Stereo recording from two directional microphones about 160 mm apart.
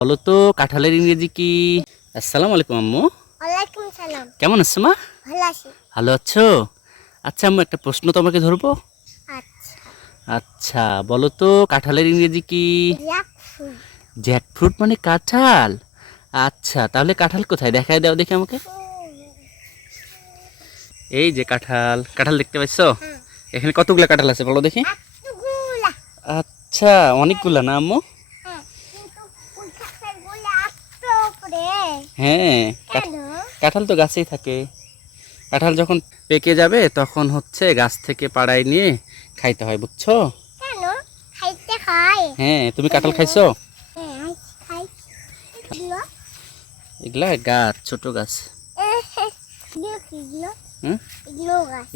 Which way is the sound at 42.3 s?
35° left (ahead or behind).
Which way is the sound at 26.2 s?
30° left (ahead or behind).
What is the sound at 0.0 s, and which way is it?
Speech, 40° left (ahead or behind).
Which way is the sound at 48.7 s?
75° left (ahead or behind).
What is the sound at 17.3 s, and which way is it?
Speech, 35° left (ahead or behind).